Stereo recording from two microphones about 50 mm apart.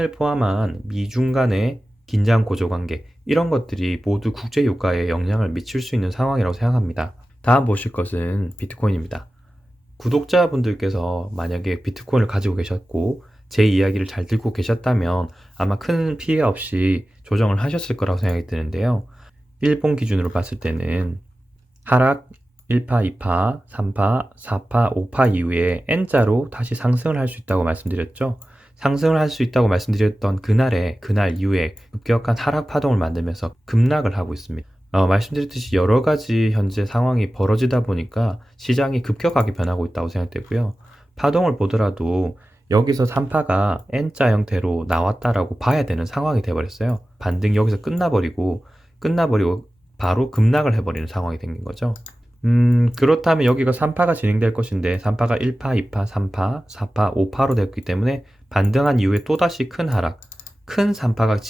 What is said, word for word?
포함한 미중 간의 긴장 고조관계, 이런 것들이 모두 국제 유가에 영향을 미칠 수 있는 상황이라고 생각합니다. 다음 보실 것은 비트코인입니다. 구독자분들께서 만약에 비트코인을 가지고 계셨고 제 이야기를 잘 듣고 계셨다면 아마 큰 피해 없이 조정을 하셨을 거라고 생각이 드는데요. 일본 기준으로 봤을 때는 하락 일 파, 이 파, 삼 파, 사 파, 오 파 이후에 N자로 다시 상승을 할 수 있다고 말씀드렸죠. 상승을 할 수 있다고 말씀드렸던 그날에 그날 이후에 급격한 하락 파동을 만들면서 급락을 하고 있습니다. 어, 말씀드렸듯이 여러 가지 현재 상황이 벌어지다 보니까 시장이 급격하게 변하고 있다고 생각되고요. 파동을 보더라도 여기서 삼 파가 N자 형태로 나왔다라고 봐야 되는 상황이 돼버렸어요. 반등이 여기서 끝나버리고 끝나버리고 바로 급락을 해버리는 상황이 생긴 거죠. 음, 그렇다면 여기가 삼 파가 진행될 것인데 삼 파가 일 파, 이 파, 삼 파, 사 파, 오 파로 됐기 때문에 반등한 이후에 또다시 큰 하락, 큰 삼 파가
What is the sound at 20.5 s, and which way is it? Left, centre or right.
Speech, right.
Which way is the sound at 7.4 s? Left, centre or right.
Left.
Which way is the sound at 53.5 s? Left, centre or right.
Right.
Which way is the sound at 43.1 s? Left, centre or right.
Right.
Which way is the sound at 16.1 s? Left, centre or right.
Right.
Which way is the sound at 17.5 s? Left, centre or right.
Centre.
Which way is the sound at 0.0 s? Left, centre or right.
Centre.